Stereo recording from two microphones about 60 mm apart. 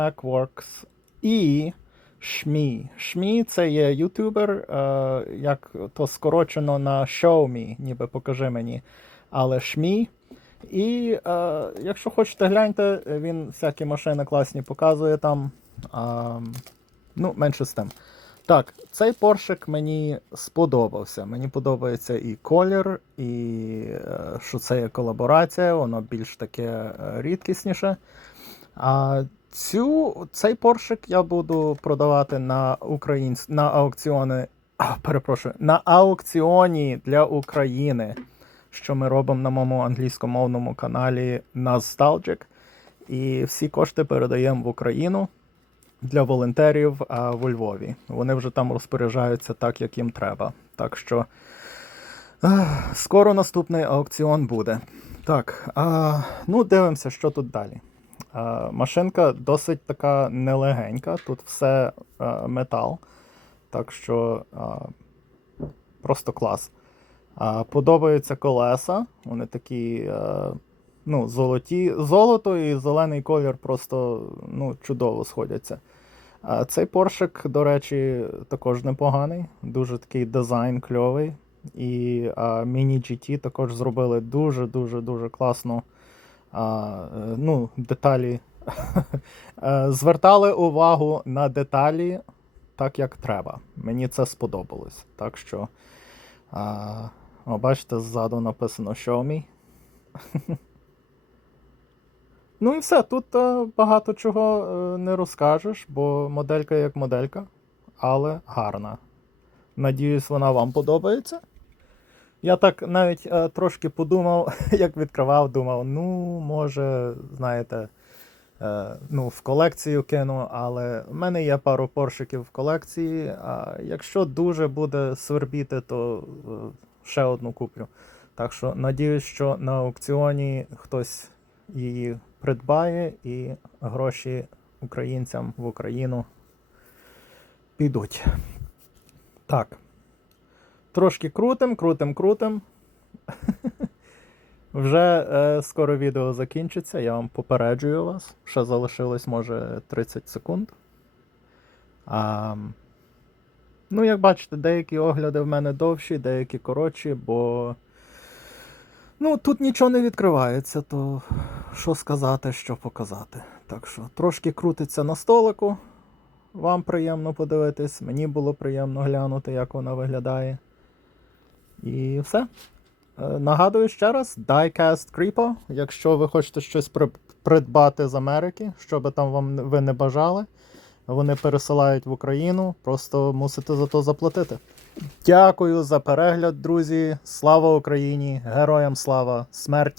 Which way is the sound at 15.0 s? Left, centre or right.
Left.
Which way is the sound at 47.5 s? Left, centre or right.
Centre.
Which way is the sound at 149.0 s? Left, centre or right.
Left.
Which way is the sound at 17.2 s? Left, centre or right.
Left.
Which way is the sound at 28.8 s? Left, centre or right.
Left.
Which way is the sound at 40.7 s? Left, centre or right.
Left.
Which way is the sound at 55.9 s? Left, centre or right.
Left.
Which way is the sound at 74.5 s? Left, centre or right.
Centre.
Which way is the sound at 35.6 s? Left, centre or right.
Left.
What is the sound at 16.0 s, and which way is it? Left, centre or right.
Speech, left.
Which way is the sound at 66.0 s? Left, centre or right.
Left.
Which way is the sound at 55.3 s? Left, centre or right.
Left.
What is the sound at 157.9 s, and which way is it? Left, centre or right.
Snort, left.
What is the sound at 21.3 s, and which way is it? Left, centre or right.
Speech, left.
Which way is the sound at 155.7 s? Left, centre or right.
Left.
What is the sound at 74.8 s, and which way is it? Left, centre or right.
Speech, left.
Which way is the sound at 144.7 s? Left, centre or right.
Left.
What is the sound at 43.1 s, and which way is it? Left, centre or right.
Speech, left.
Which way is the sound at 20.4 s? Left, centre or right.
Left.